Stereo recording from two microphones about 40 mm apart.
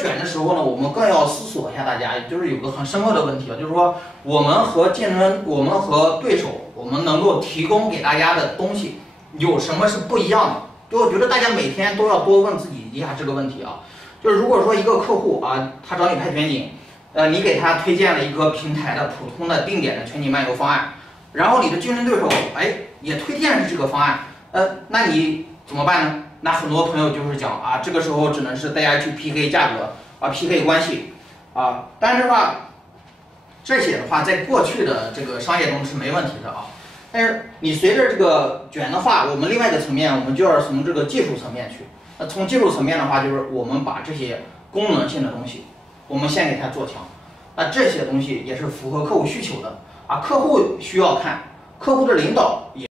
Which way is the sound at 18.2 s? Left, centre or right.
Centre.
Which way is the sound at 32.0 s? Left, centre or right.
Centre.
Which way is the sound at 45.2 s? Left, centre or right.
Centre.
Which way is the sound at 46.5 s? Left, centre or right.
Centre.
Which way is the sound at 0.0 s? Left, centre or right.
Centre.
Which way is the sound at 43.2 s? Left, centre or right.
Centre.